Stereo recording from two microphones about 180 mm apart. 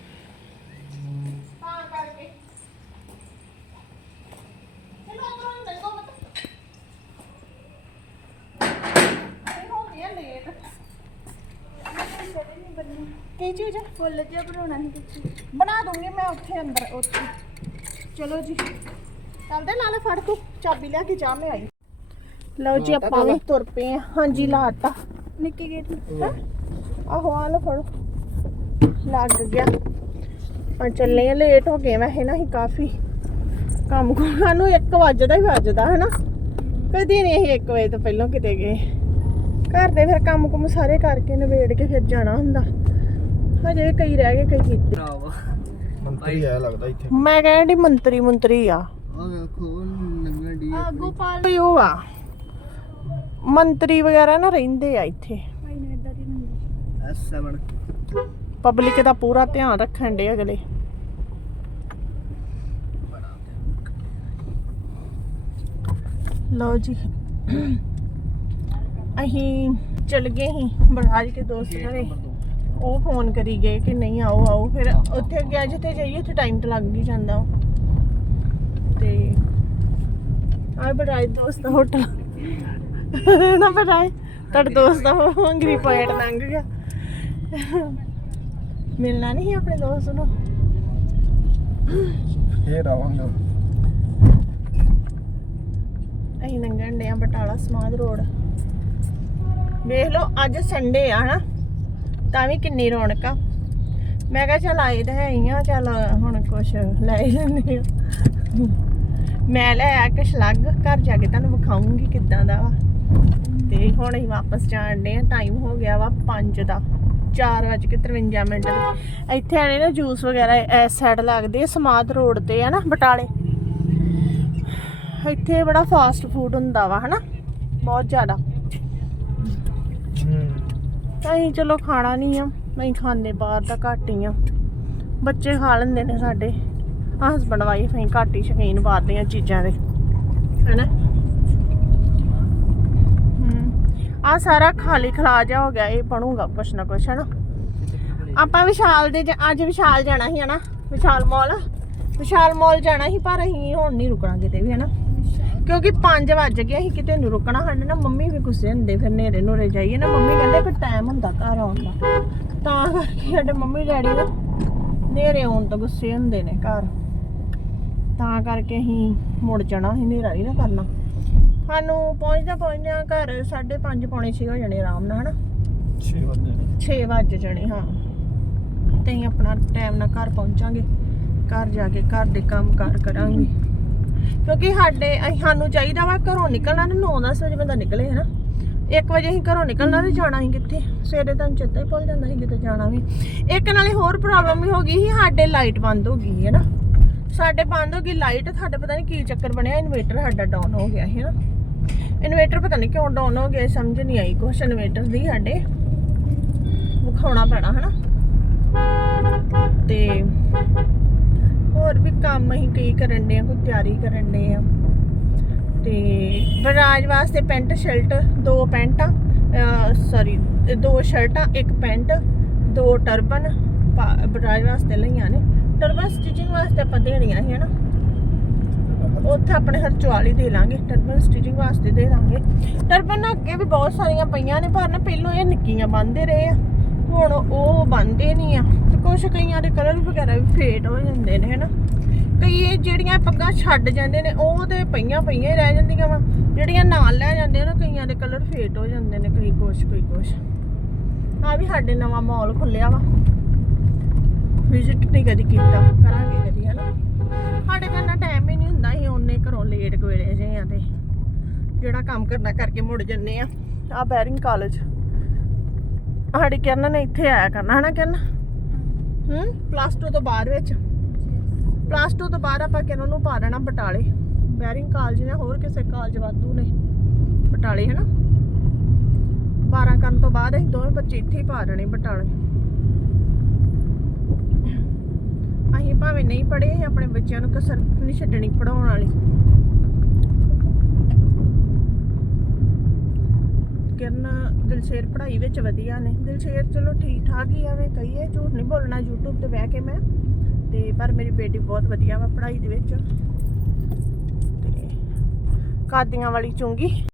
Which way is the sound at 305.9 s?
15° left (ahead or behind).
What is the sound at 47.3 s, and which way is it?
Speech, 30° left (ahead or behind).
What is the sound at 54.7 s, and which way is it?
A woman's voice, 20° left (ahead or behind).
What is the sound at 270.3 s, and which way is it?
Speech, centre (ahead or behind).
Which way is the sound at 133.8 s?
15° right (ahead or behind).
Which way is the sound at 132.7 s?
30° right (ahead or behind).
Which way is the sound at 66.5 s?
Centre (ahead or behind).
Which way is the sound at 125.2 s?
15° right (ahead or behind).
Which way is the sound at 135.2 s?
5° left (ahead or behind).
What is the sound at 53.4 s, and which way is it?
Speech, 25° left (ahead or behind).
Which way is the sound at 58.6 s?
30° left (ahead or behind).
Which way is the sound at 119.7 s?
10° left (ahead or behind).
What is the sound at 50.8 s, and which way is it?
Speech, 35° left (ahead or behind).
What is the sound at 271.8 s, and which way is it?
Speech, centre (ahead or behind).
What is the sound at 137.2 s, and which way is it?
Speech, 10° left (ahead or behind).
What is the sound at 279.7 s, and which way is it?
Speech, 5° left (ahead or behind).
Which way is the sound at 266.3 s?
Centre (ahead or behind).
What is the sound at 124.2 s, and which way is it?
Vehicle, 30° right (ahead or behind).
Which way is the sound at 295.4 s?
5° left (ahead or behind).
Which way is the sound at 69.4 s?
5° right (ahead or behind).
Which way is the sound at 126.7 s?
10° right (ahead or behind).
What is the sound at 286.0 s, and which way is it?
Vehicle, centre (ahead or behind).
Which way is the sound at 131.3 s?
10° left (ahead or behind).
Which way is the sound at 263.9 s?
5° right (ahead or behind).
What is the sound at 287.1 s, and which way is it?
Speech, centre (ahead or behind).